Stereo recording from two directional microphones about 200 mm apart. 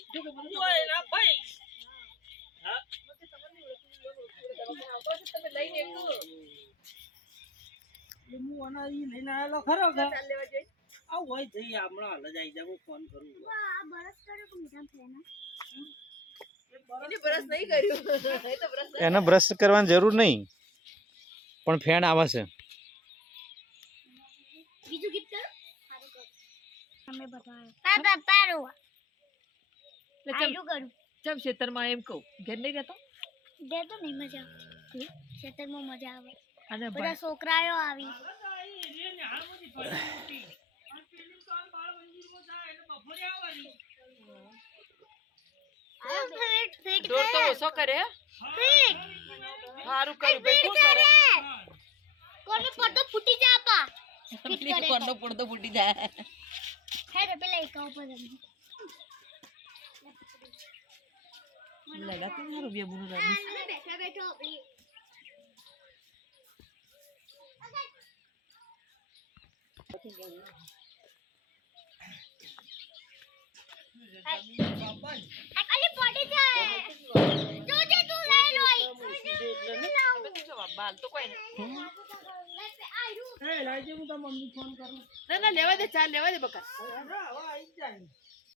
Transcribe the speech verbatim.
લઈને આવેલો ખરો આવું હોય જઈ હમણાં હાલ જાય જવું ફોન કરું એને બ્રશ કરવાની જરૂર નહીં પણ ફેન આવે છે બીજું ગીત કરો અમે બતાવો પાપા પારો આયુ કરું જબ ખેતરમાં એમ કહું ઘેર નહીં રહેતો દે તો નહીં મજા આવતી ખેતરમાં મજા આવે અને બધા છોકરાઓ આવી દોર તો ઓછો કરે ફિટ સારું કર્યું ભાઈ કોણ કરે કોને પડતો ફૂટી જા આપા ફિટ કરે કોનો પડતો ફૂટી જાય હે રે પેલા એક ઉપર લગા તું મારું બે બુનો રામી બેઠા બેઠો અલી પડી જાય જોજે તું લઈ લોઈ બાલ તો કોઈ નહીં એ લાઈજે હું તો મમ્મી ફોન કરું ના ના લેવા દે ચાલ લેવા દે બકા હવે આઈ જાય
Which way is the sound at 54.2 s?
25° right (ahead or behind).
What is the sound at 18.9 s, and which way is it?
Speech, 10° right (ahead or behind).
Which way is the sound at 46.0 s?
5° left (ahead or behind).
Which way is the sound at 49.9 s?
10° right (ahead or behind).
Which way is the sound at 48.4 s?
50° left (ahead or behind).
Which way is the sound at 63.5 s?
65° right (ahead or behind).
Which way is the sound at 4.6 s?
35° left (ahead or behind).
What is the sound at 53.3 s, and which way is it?
A child's voice, centre (ahead or behind).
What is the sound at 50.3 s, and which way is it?
A child's voice, centre (ahead or behind).